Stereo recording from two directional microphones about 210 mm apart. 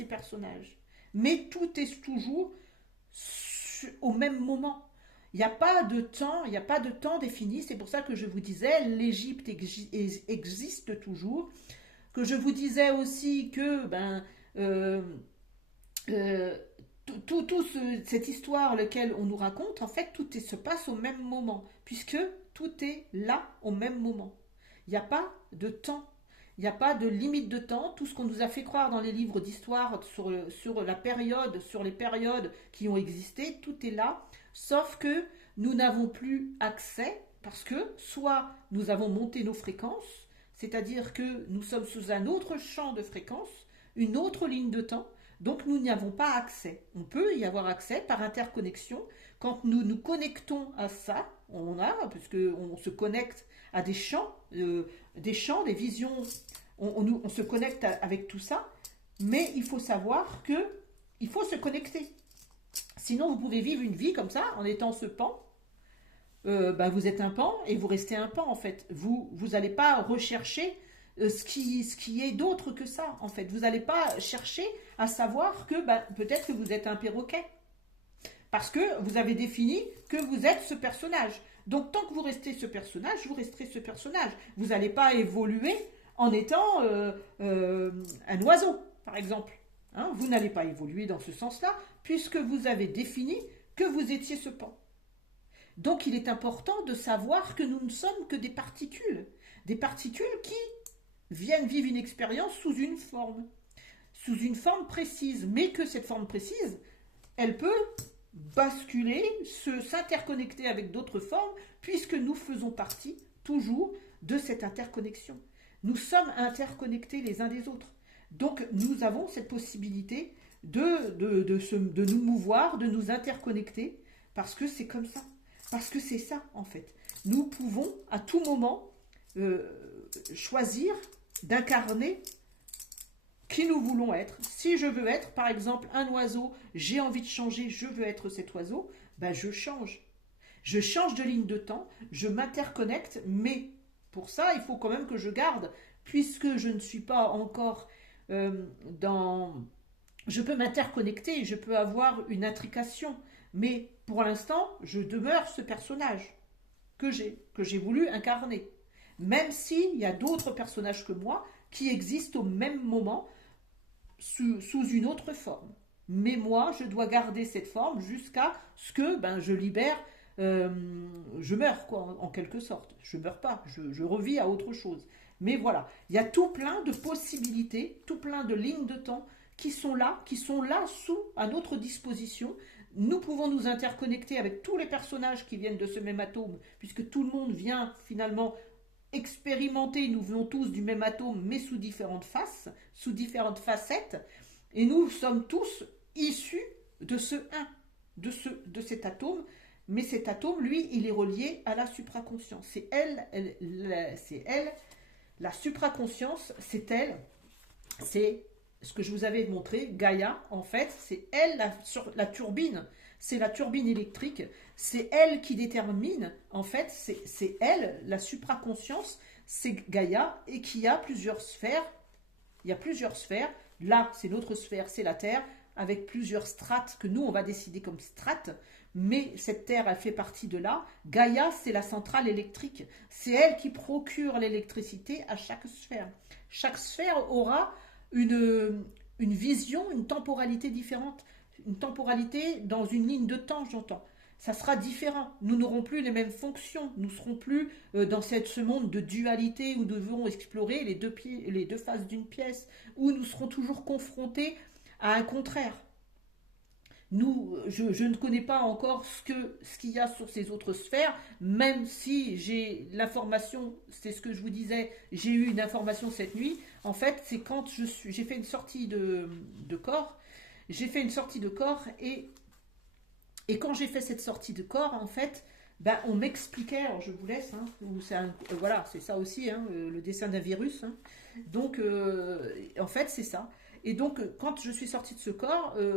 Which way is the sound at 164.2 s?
40° right (ahead or behind).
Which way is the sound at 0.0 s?
45° right (ahead or behind).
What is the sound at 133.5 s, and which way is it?
Speech, 45° right (ahead or behind).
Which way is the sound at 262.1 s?
45° right (ahead or behind).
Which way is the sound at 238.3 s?
45° right (ahead or behind).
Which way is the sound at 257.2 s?
45° right (ahead or behind).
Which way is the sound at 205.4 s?
50° right (ahead or behind).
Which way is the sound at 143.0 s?
45° right (ahead or behind).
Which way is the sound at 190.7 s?
45° right (ahead or behind).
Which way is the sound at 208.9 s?
45° right (ahead or behind).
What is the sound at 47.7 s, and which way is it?
Speech, 45° right (ahead or behind).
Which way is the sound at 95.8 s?
45° right (ahead or behind).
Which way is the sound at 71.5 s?
45° right (ahead or behind).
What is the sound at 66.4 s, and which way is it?
Speech, 45° right (ahead or behind).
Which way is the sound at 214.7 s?
45° right (ahead or behind).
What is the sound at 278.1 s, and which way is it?
Speech, 50° right (ahead or behind).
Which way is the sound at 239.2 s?
45° right (ahead or behind).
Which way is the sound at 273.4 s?
50° right (ahead or behind).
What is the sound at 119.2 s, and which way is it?
Speech, 45° right (ahead or behind).